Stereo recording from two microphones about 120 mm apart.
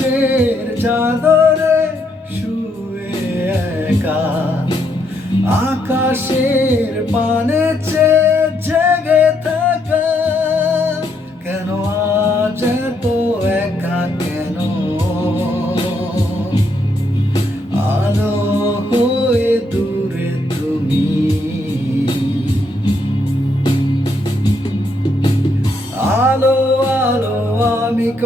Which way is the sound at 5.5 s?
20° right (ahead or behind).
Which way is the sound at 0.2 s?
15° right (ahead or behind).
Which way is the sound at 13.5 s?
15° right (ahead or behind).